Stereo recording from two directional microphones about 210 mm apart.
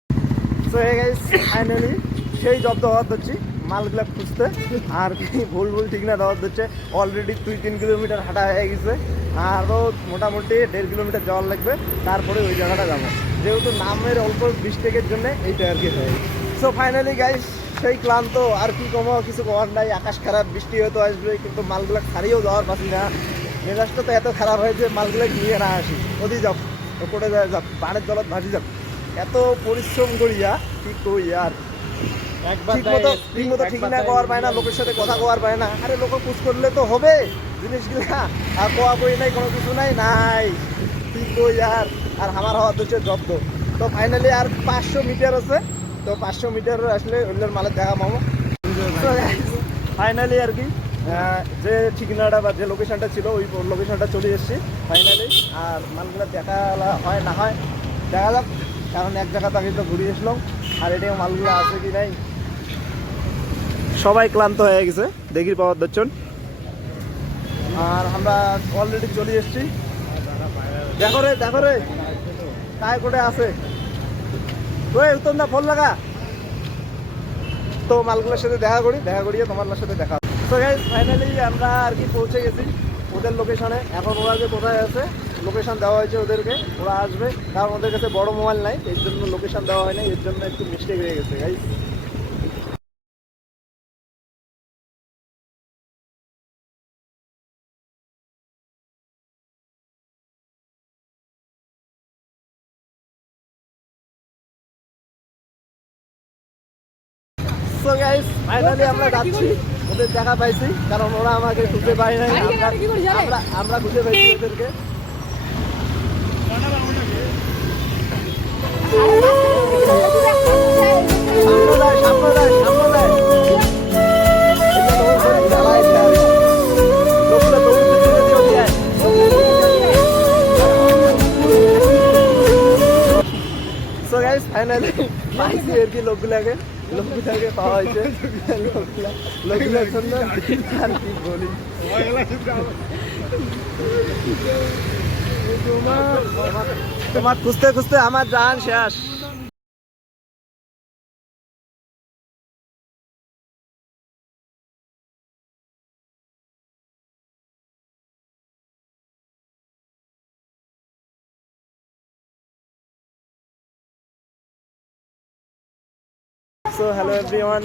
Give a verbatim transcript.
So hey guys, finally সেই জব্দ হওয়ার হচ্ছে মালগুলা খুঁজতে, আর ভুল ভুল ঠিক না দেওয়ার হচ্ছে। অলরেডি দুই তিন কিলোমিটার হাঁটা হয়ে গেছে, আরও মোটামুটি দেড় কিলোমিটার যাওয়ার লাগবে, তারপরে ওই জায়গাটা যাবো। যেহেতু নামের অল্প বৃষ্টিকের জন্য এইটা আর কি হয়। সো ফাইনালি গাইস, সেই ক্লান্ত আর কি কমো, কিছু কমার নাই। আকাশ খারাপ, বৃষ্টি হয়তো আসবে, কিন্তু মালগুলা ছাড়িয়েও যাওয়ার পাচ্ছি না। মেজাজটা তো এত খারাপ হয়েছে, মালগুলো নিয়ে না আসি, ওদি যাক ওপরে যায় যাক, বানের জলত ভাসি যাক। এত পরিশ্রম করিয়া ঠিক কই আর ঠিক মতো ঠিক মতো ঠিক না করার পায় না, লোকের সাথে কথা কওয়ার পায় না। আরে লোক পুষ করলে তো হবে জিনিসগুলা, আর কোয়া কই নাই, কোনো কিছু নাই নাই ঠিক কই আর আর আমার হওয়ার হচ্ছে জব্দ। তো ফাইনালি আর পাঁচশো মিটার আছে, তো পাঁচশো মিটার আসলে ওইগুলোর মালের দেখা পাবো। ফাইনালি আর কি যে ঠিকানাটা বা যে লোকেশনটা ছিল ওই লোকেশনটা চলে এসেছি ফাইনালি। আর মালগুলো দেখা হয় না হয় দেখা যাক, কারণ এক জায়গা তাকে তো ঘুরিয়ে এসলাম, আর এটাও মালগুলো আছে কি নাই। সবাই ক্লান্ত হয়ে গেছে দেখি পাওয়ার দর্শন, আর আমরা অলরেডি চলে এসেছি। দেখো রে দেখো রে কায় কোটে আছে, ওই উত্তম না ফোন লাগা। তো মালগুলোর সাথে দেখা করি, দেখা করিয়ে তোমার সাথে দেখা। তো গাইস ফাইনালি আমরা আর কি পৌঁছে গেছি ওদের লোকেশনে। এখন ওরা যে কোথায় আছে লোকেশন দেওয়া হয়েছে ওদেরকে, ওরা আসবে, কারণ ওদের কাছে বড় মোবাইল নাই, এর জন্য লোকেশন দেওয়া হয় না, এর জন্য একটু মিস্টেক হয়ে গেছে গাইস। সো গাইস ফাইনালি আমরা যাচ্ছি, ওদের দেখা পাইছি, কারণ ওরা আমাকে খুঁজে পায় নাই, আমরা আমরা খুঁজে পাইছি ওদেরকে। সো গাইস ফাইনালি পাইছি আর কি লোকগুলাকে, লোকগুলাকে পাওয়া হয়েছে। লোকগুলার জন্য আর কি বলি, তোমার খুঁজতে খুঁজতে আমার জান শেষ। So hello everyone,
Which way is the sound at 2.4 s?
10° left (ahead or behind).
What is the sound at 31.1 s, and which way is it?
Speech, 5° left (ahead or behind).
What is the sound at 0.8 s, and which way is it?
Speech, 10° left (ahead or behind).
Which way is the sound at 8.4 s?
15° left (ahead or behind).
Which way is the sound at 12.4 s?
45° left (ahead or behind).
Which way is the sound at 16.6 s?
10° left (ahead or behind).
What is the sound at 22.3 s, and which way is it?
Speech, 15° left (ahead or behind).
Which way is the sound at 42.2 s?
15° left (ahead or behind).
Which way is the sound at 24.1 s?
15° left (ahead or behind).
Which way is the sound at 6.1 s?
15° left (ahead or behind).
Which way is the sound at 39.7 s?
15° left (ahead or behind).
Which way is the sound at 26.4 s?
15° left (ahead or behind).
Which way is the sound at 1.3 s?
25° left (ahead or behind).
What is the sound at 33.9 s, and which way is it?
Speech, 15° left (ahead or behind).